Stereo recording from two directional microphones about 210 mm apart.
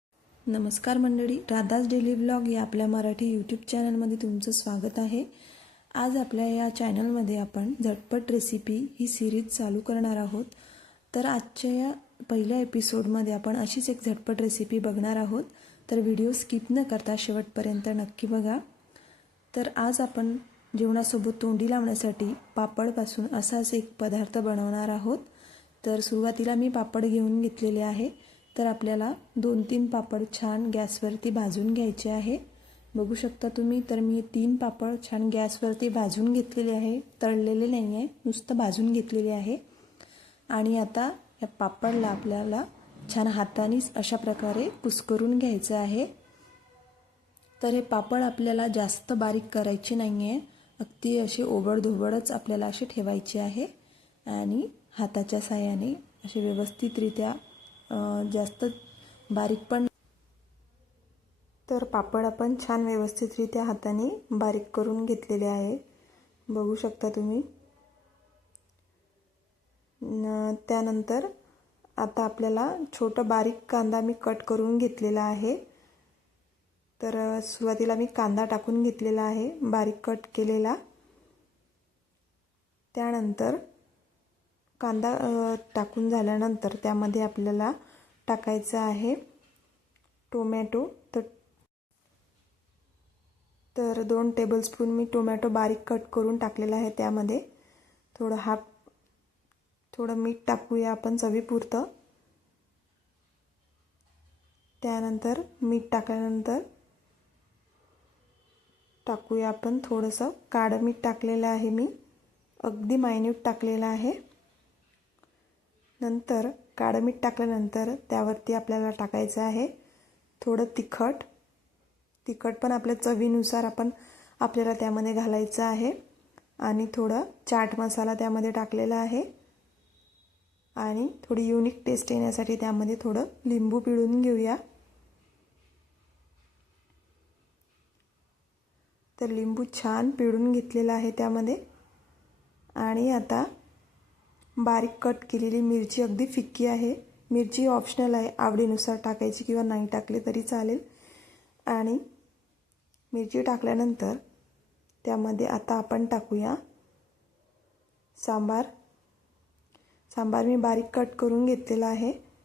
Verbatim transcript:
नमस्कार मंडळी, Radha's daily vlog या आपल्या मराठी यूट्यूब चॅनलमध्ये तुमचं स्वागत आहे। आज आपल्या या चॅनलमध्ये आपण झटपट रेसिपी ही सीरीज चालू करणार आहोत। तर आजच्या या पहिल्या एपिसोडमध्ये आपण अशीच एक झटपट रेसिपी बघणार आहोत। तर व्हिडिओ स्किप न करता शेवटपर्यंत नक्की बघा। तर आज आपण जेवणासोबत तोंडी लावण्यासाठी पापडपासून असाच एक पदार्थ बनवणार आहोत। तर सुरुवातीला मी पापड घेऊन घेतलेले आहे। तर आपल्याला दोन तीन पापड छान गॅसवरती भाजून घ्यायचे आहे। बघू शकता तुम्ही, तर मी तीन पापड छान गॅसवरती भाजून घेतलेले आहे, तळलेले नाही आहे, नुसतं भाजून घेतलेले आहे। आणि आता या पापडला आपल्याला छान हातानेच अशा प्रकारे कुस्करून घ्यायचं आहे। तर हे पापड आपल्याला जास्त बारीक करायचे नाही आहे, अगदी असे ओबडधोबडच आपल्याला असे ठेवायचे आहे। आणि हाताच्या साहाय्याने असे व्यवस्थितरित्या जास्त बारीक पण, तर पापड आपण छान व्यवस्थितरित्या हाताने बारीक करून घेतलेले आहे। बघू शकता तुम्ही। त्यानंतर आता आपल्याला छोटा बारीक कांदा मी कट करून घेतलेला आहे। तर सुरुवातीला मी कांदा टाकून घेतलेला आहे बारीक कट केलेला। त्यानंतर कांदा टाकून झाल्यानंतर त्यामध्ये आपल्याला टाकायचं आहे टोमॅटो। तर तर दोन टेबलस्पून मी टोमॅटो बारीक कट करून टाकलेला आहे। त्यामध्ये थोडं हाफ थोडं मीठ टाकूया आपण चवीपुरतं। त्यानंतर मीठ टाकल्यानंतर टाकूया आपण थोडंसं काळं मीठ टाकलेलं आहे, मी अगदी मायन्यूट टाकलेलं आहे। नंतर काळं मीठ टाकल्यानंतर त्यावरती आपल्याला टाकायचं आहे थोडं तिखट। तिखट पण आपल्या चवीनुसार आपण आपल्याला त्यामध्ये घालायचं आहे। आणि थोडं चाट मसाला त्यामध्ये टाकलेला आहे। आणि थोडी युनिक टेस्ट येण्यासाठी त्यामध्ये थोडं लिंबू पिळून घेऊया। तर लिंबू छान पिळून घेतलेला आहे त्यामध्ये। आणि आता बारीक कट केलेली मिरची, अगदी फिक्की आहे मिरची, ऑप्शनल आहे, आवडीनुसार टाकायची किंवा नाही टाकले तरी चालेल। आणि मिरची टाकल्यानंतर त्यामध्ये आता आपण टाकूया सांबार। सांबार मी बारीक कट करून घेतलेला आहे।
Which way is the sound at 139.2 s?
10° left (ahead or behind).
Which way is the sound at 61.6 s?
15° left (ahead or behind).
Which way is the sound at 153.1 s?
10° left (ahead or behind).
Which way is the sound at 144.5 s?
15° left (ahead or behind).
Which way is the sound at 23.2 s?
25° left (ahead or behind).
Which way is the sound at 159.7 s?
10° left (ahead or behind).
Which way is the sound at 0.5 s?
30° left (ahead or behind).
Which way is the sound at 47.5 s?
25° left (ahead or behind).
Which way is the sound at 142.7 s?
15° left (ahead or behind).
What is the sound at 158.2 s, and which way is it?
A woman's voice, 15° left (ahead or behind).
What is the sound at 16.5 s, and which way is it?
Speech, 25° left (ahead or behind).